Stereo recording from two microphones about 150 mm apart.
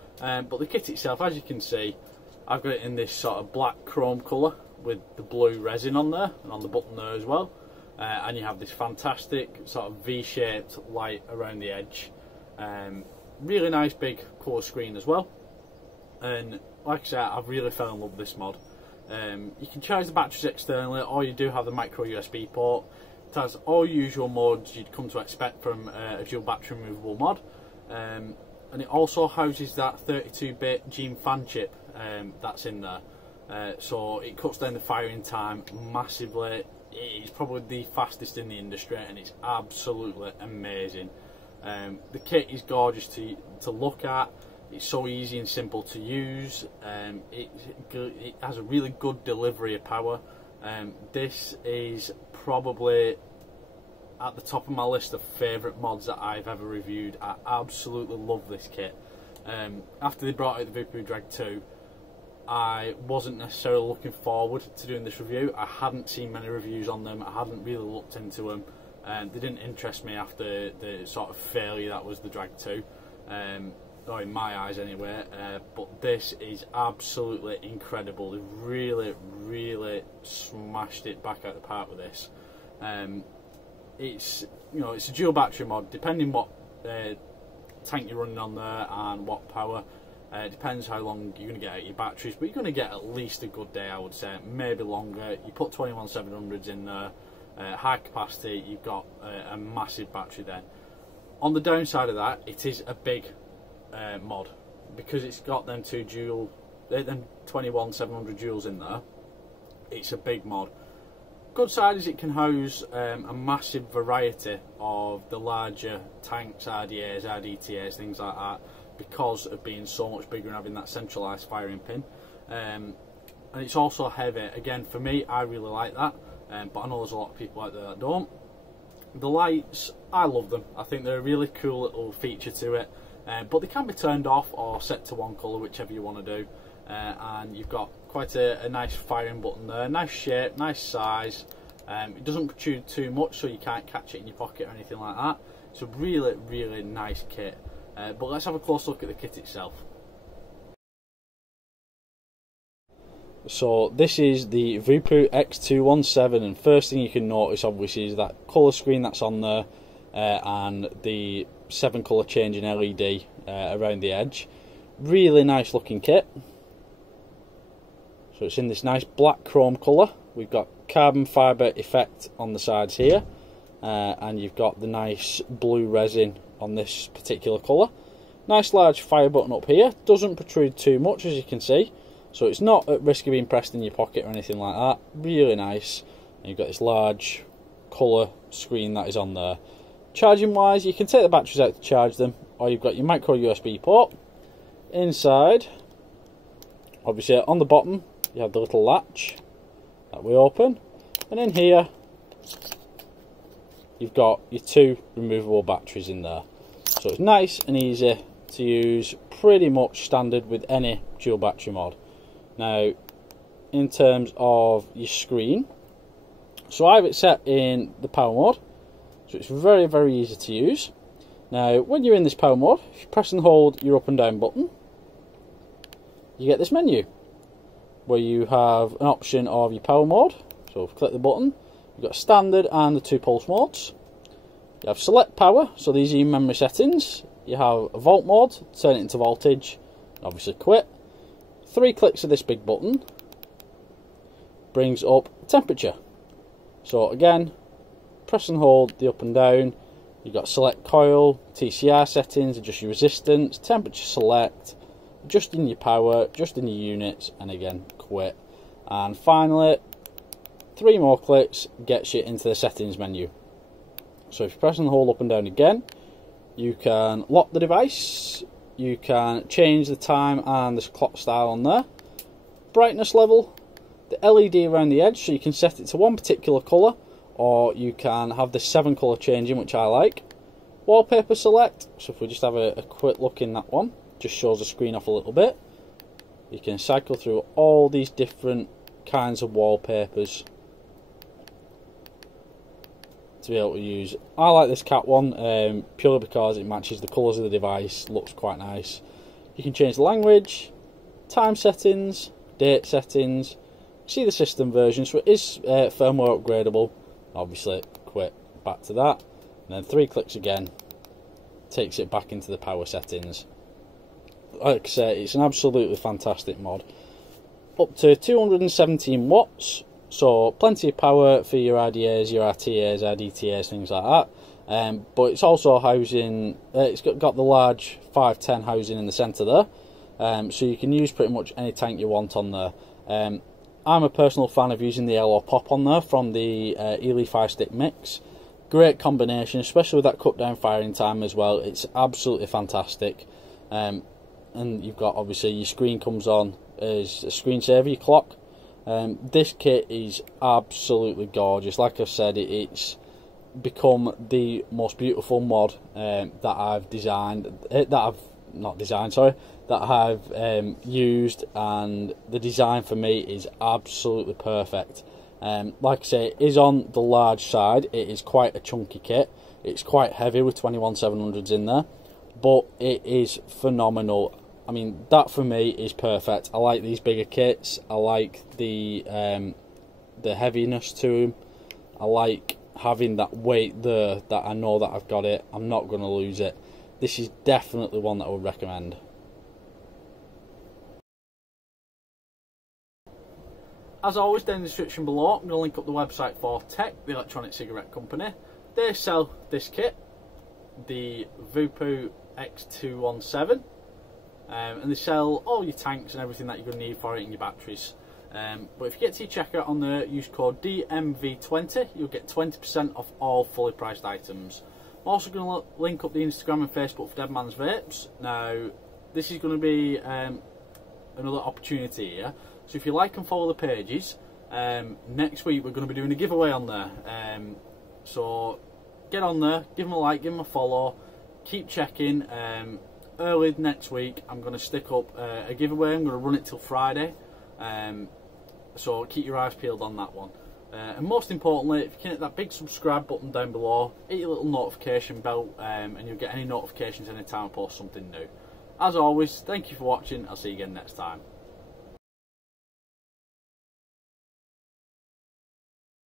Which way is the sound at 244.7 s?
Centre (ahead or behind).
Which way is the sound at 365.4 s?
5° right (ahead or behind).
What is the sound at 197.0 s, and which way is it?
Speech, 5° right (ahead or behind).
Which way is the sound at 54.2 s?
10° left (ahead or behind).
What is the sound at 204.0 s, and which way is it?
Speech, 5° left (ahead or behind).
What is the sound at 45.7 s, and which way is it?
Speech, 10° left (ahead or behind).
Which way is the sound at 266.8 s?
5° right (ahead or behind).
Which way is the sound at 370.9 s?
5° right (ahead or behind).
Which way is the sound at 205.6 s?
Centre (ahead or behind).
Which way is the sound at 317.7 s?
5° right (ahead or behind).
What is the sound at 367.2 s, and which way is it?
Speech, 5° left (ahead or behind).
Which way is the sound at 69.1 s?
15° left (ahead or behind).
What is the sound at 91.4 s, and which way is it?
Speech, 15° left (ahead or behind).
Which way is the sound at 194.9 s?
Centre (ahead or behind).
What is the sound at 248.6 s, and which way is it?
Speech, centre (ahead or behind).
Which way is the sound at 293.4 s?
Centre (ahead or behind).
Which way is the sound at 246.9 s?
Centre (ahead or behind).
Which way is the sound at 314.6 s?
Centre (ahead or behind).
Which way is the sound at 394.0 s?
10° left (ahead or behind).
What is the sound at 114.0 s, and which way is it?
Speech, 10° left (ahead or behind).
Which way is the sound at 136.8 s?
10° left (ahead or behind).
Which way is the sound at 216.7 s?
Centre (ahead or behind).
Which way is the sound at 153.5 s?
Centre (ahead or behind).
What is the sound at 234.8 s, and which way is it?
Speech, centre (ahead or behind).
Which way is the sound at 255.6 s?
Centre (ahead or behind).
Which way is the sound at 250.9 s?
5° left (ahead or behind).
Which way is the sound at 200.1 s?
Centre (ahead or behind).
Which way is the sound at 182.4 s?
Centre (ahead or behind).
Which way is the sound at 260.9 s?
5° left (ahead or behind).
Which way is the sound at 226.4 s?
Centre (ahead or behind).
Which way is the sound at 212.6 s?
Centre (ahead or behind).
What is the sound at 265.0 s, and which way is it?
Speech, 5° left (ahead or behind).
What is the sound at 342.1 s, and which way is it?
A man's voice, 5° right (ahead or behind).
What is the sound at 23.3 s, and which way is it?
Speech, 15° left (ahead or behind).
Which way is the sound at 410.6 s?
15° left (ahead or behind).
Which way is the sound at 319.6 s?
60° left (ahead or behind).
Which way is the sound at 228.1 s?
Centre (ahead or behind).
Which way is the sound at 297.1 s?
10° right (ahead or behind).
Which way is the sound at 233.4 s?
20° left (ahead or behind).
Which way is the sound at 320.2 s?
Centre (ahead or behind).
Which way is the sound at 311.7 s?
Centre (ahead or behind).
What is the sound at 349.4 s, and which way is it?
Speech, 10° right (ahead or behind).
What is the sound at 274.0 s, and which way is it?
Speech, centre (ahead or behind).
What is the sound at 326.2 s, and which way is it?
Speech, 5° right (ahead or behind).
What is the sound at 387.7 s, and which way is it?
Speech, centre (ahead or behind).